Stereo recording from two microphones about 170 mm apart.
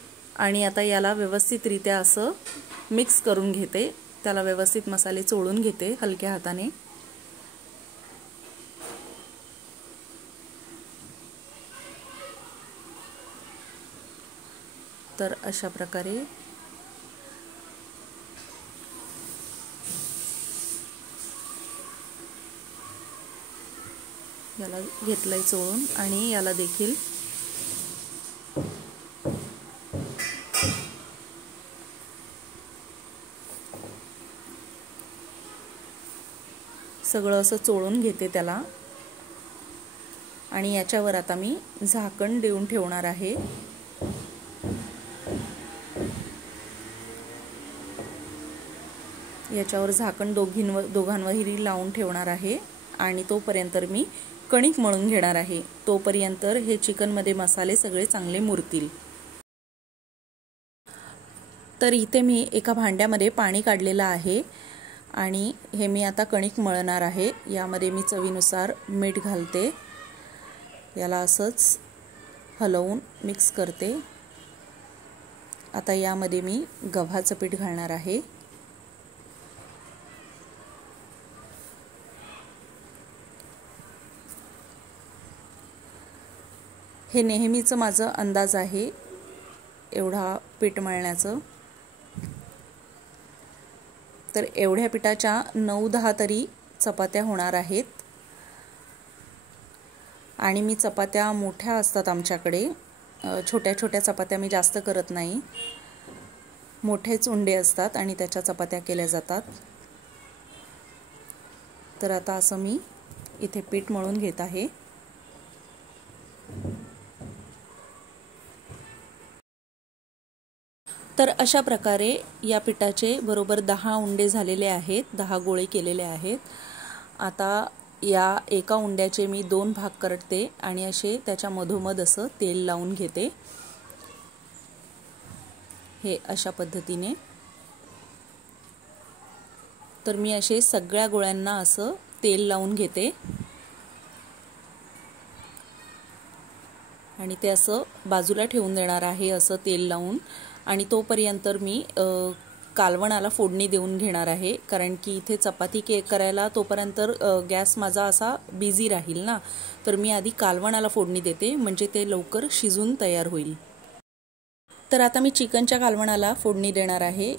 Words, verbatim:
आणि आता याला व्यवस्थितरित्या असं मिक्स करून घेते, त्याला व्यवस्थित मसाले चोळून घेते हलक्या हाताने। तर अशा प्रकारे याला घेतलंय चोळून आणि याला देखील सगळं असं चोळून घेते त्याला आणि याच्यावर आता मी झाकण देऊन ठेवणार आहे। याच्यावर झाकण दोघींवर दोघांवरही लावून ठेवणार आहे आणि तोपर्यंत मी कणिक मळून घेणार आहे। तोपर्यंत हे चिकन मध्ये मसाले सगळे चांगले मुरतील। तर इथे मी एका भांड्यामध्ये पाणी काढलेलं आहे आणि हे मी आता कणिक मळणार आहे। यामध्ये मी चवीनुसार मीठ घालते, याला असंच हलवून मिक्स करते। आता यामध्ये मी गव्हाचं पीठ घालणार आहे। हे नेहमीचं माझं अंदाज आहे एवढा पीठ मळण्याचं। तर एवढ्या पिठाच्या नऊ दहा तरी चपात्या होणार आहेत आणि मी चपात्या मोठ्या असतात आमच्याकडे, छोट्या छोट्या चपात्या मी जास्त करत नाही, मोठेच उंडे असतात आणि त्याच्या चपात्या केल्या जातात। तर आता असं मी इथे पीठ मळून घेत आहे। तर अशा प्रकारे या पिठाचे बरोबर दहा उंडे झालेले आहेत, दहा गोळे केलेले आहेत। आता या एका उंड्याचे मी दोन भाग करते आणि असे त्याच्या मधोमध असं तेल लावून घेते। हे अशा पद्धतीने। तर मी असे सगळ्या गोळ्यांना असं तेल लावून घेते आणि ते असं बाजूला ठेवून देणार आहे असं तेल लावून। आणि तोपर्यंत मी कालवणाला फोडणी देऊन घेणार आहे, कारण की इथे चपाती केक करायला तोपर्यंत गॅस माझा असा बिझी राहील ना। तर मी आधी कालवणाला फोडणी देते म्हणजे ते लवकर शिजून तयार होईल। तर आता मी चिकनच्या कालवणाला फोडणी देणार आहे।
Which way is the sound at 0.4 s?
15° right (ahead or behind).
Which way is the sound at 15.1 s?
20° right (ahead or behind).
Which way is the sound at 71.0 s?
25° right (ahead or behind).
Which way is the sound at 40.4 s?
20° right (ahead or behind).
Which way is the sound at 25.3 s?
25° right (ahead or behind).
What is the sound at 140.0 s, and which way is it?
A woman's voice, 30° right (ahead or behind).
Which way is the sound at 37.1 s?
20° right (ahead or behind).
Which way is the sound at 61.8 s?
40° right (ahead or behind).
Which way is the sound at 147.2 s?
35° right (ahead or behind).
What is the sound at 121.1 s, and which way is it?
A woman's voice, 35° right (ahead or behind).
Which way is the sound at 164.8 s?
40° right (ahead or behind).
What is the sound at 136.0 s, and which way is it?
A woman's voice, 25° right (ahead or behind).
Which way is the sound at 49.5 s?
15° right (ahead or behind).